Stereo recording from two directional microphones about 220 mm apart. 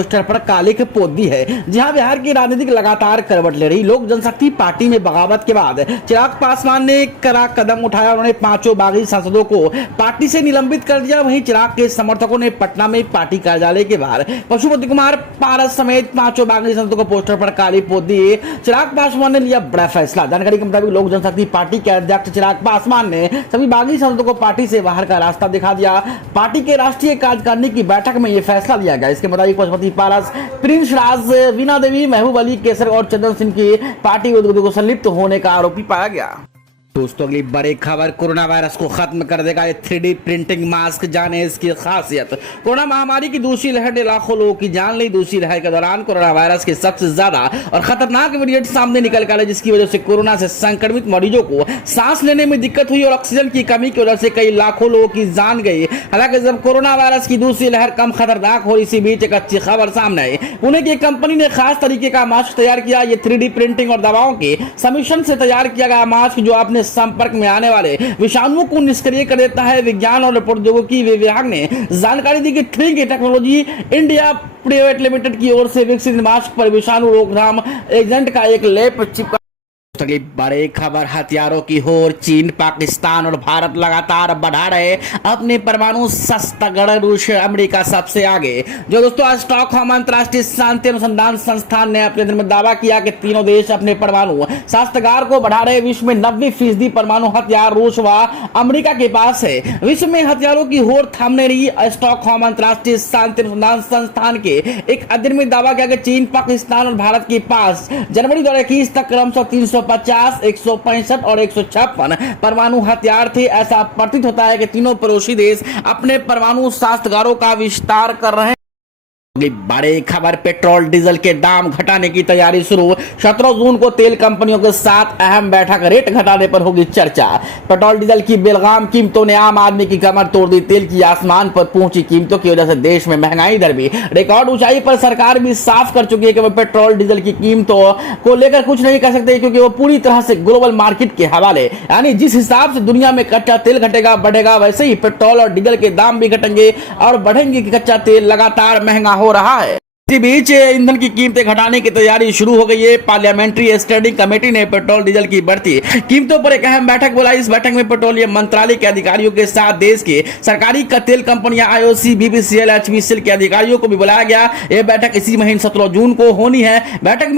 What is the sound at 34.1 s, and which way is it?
Speech, 30° left (ahead or behind).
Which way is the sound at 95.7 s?
35° left (ahead or behind).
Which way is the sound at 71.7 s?
40° left (ahead or behind).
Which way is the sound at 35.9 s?
5° left (ahead or behind).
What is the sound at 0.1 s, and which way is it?
Speech, 45° left (ahead or behind).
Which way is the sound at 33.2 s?
15° left (ahead or behind).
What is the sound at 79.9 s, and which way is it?
Speech, 40° left (ahead or behind).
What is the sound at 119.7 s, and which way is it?
A man's voice, 40° left (ahead or behind).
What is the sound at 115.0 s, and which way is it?
A man's voice, 45° left (ahead or behind).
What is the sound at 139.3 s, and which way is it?
Speech, 10° left (ahead or behind).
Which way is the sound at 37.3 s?
50° left (ahead or behind).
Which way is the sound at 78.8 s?
15° left (ahead or behind).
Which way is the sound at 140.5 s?
30° left (ahead or behind).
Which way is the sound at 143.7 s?
35° left (ahead or behind).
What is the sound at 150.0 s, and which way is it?
Speech, 35° left (ahead or behind).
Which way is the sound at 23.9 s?
35° left (ahead or behind).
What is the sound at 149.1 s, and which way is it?
Speech, 5° right (ahead or behind).